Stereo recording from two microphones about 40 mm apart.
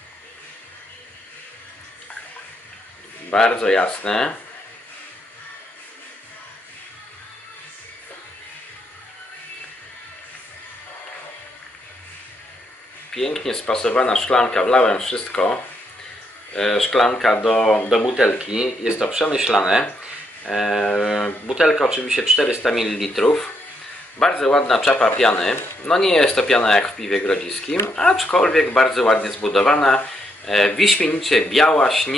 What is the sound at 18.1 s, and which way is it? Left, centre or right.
Speech, centre.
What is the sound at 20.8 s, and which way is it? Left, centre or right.
Speech, centre.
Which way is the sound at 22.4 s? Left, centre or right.
Centre.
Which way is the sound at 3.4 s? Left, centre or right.
Left.